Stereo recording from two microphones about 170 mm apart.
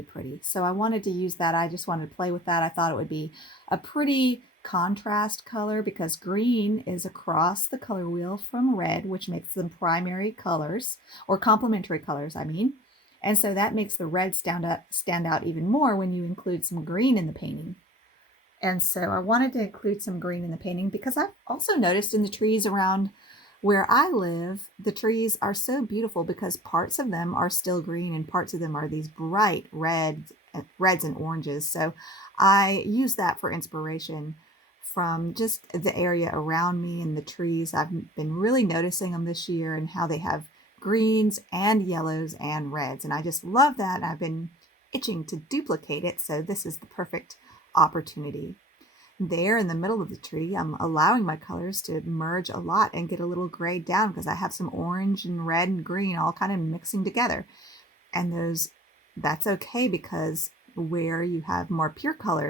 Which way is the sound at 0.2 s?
25° left (ahead or behind).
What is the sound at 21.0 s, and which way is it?
Speech, 25° left (ahead or behind).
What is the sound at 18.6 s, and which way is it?
Speech, 25° left (ahead or behind).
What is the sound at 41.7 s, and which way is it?
Speech, 25° left (ahead or behind).